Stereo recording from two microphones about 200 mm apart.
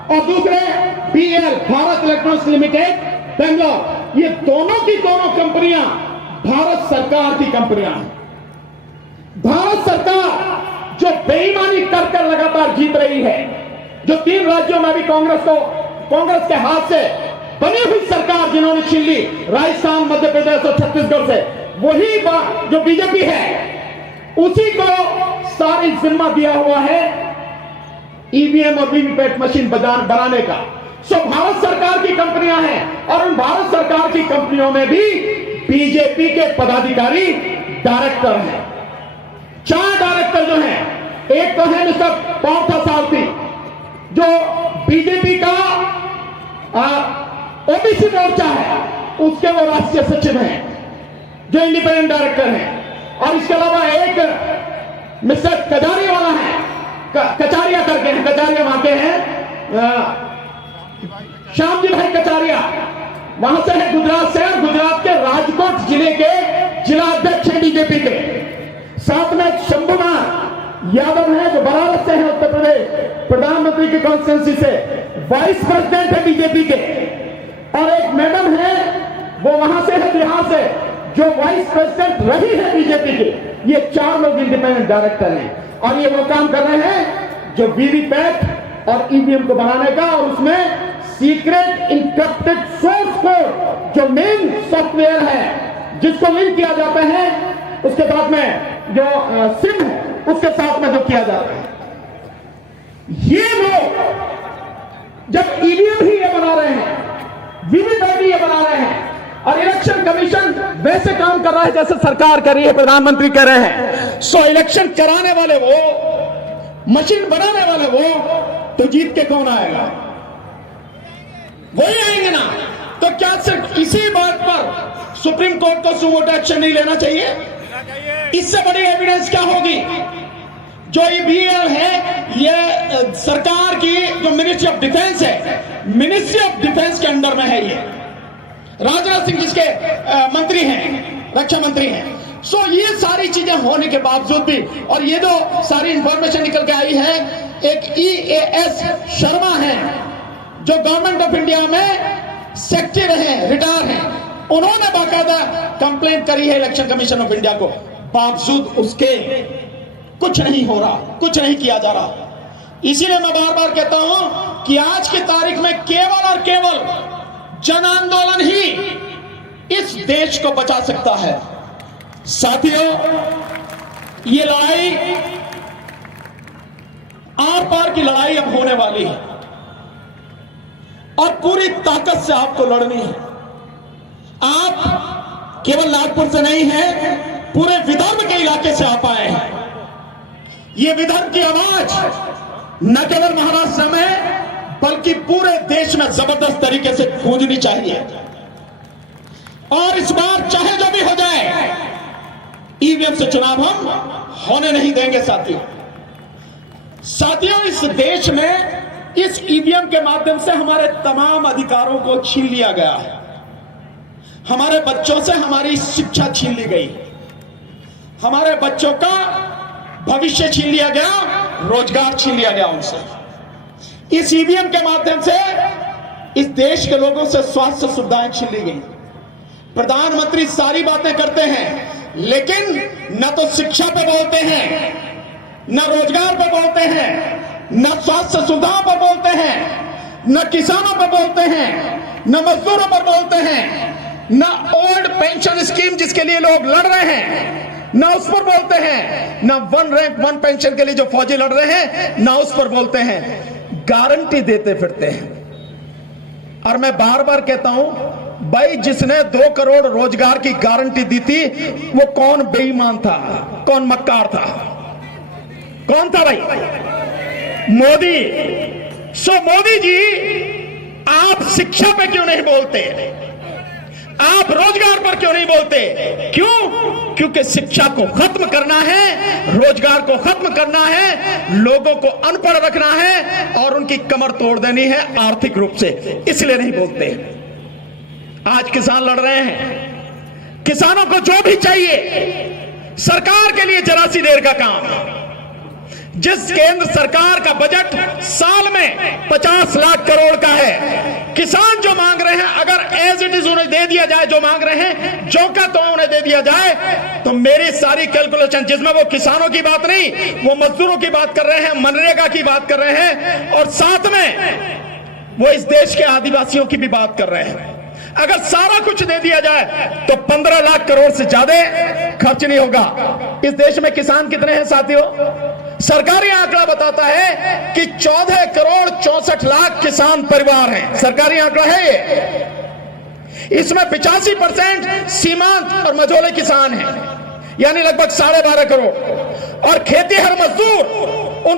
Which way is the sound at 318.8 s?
45° left (ahead or behind).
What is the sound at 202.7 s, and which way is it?
A man's voice, 35° left (ahead or behind).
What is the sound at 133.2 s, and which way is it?
Speech, 30° left (ahead or behind).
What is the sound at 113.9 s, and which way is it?
A man's voice, 15° left (ahead or behind).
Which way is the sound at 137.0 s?
35° left (ahead or behind).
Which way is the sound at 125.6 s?
10° left (ahead or behind).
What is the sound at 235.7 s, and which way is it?
Speech, 40° left (ahead or behind).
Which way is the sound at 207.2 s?
40° left (ahead or behind).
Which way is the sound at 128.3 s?
10° left (ahead or behind).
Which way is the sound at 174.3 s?
35° left (ahead or behind).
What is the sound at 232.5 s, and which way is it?
Speech, 40° left (ahead or behind).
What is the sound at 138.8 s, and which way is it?
A man's voice, 25° left (ahead or behind).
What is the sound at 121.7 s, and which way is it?
A man's voice, 45° left (ahead or behind).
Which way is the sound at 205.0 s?
35° left (ahead or behind).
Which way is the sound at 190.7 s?
45° left (ahead or behind).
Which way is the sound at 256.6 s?
50° left (ahead or behind).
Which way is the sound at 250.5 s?
50° left (ahead or behind).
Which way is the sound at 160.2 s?
45° left (ahead or behind).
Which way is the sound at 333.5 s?
45° left (ahead or behind).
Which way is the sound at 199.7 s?
35° left (ahead or behind).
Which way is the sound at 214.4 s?
40° left (ahead or behind).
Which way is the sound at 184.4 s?
30° left (ahead or behind).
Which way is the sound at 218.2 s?
40° left (ahead or behind).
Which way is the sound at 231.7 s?
75° left (ahead or behind).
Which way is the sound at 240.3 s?
45° left (ahead or behind).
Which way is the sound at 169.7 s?
35° left (ahead or behind).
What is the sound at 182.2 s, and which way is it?
A man's voice, 30° left (ahead or behind).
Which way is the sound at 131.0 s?
30° left (ahead or behind).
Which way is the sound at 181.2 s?
30° left (ahead or behind).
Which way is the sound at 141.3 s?
45° left (ahead or behind).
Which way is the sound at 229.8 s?
40° left (ahead or behind).